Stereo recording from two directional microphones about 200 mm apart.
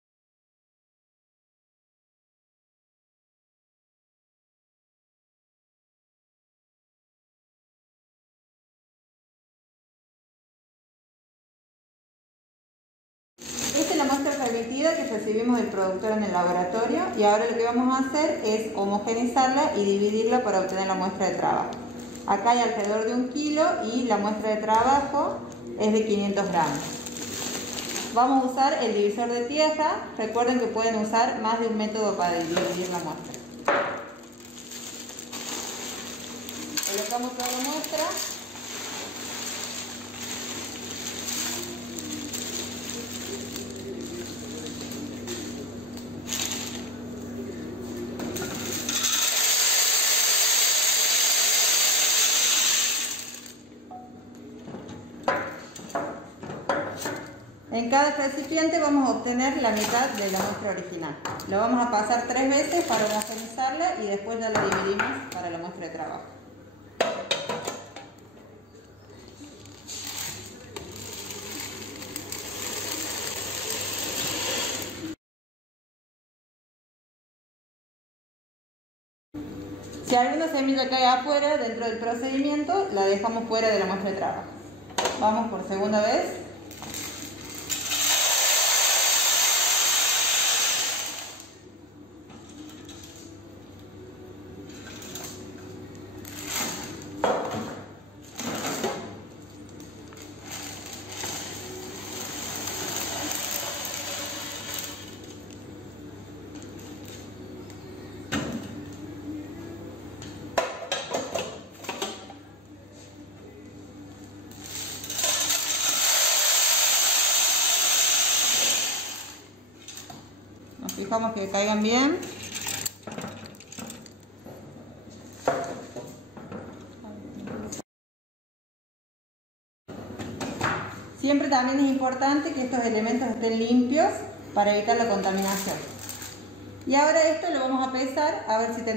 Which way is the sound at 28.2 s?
20° right (ahead or behind).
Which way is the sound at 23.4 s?
20° right (ahead or behind).